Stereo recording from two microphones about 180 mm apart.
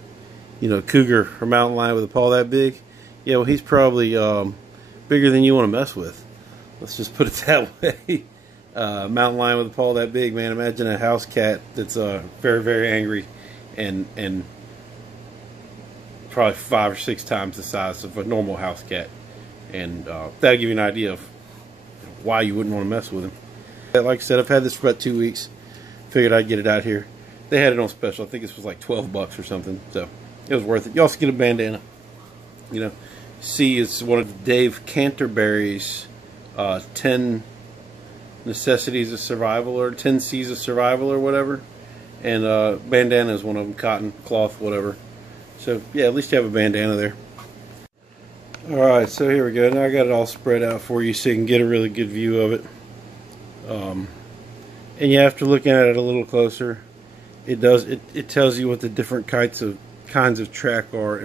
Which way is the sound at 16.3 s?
5° right (ahead or behind).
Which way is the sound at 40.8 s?
5° right (ahead or behind).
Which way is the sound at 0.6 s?
20° right (ahead or behind).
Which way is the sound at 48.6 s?
Centre (ahead or behind).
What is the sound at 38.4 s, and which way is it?
Speech, 10° right (ahead or behind).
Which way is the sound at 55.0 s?
5° right (ahead or behind).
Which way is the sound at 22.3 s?
10° right (ahead or behind).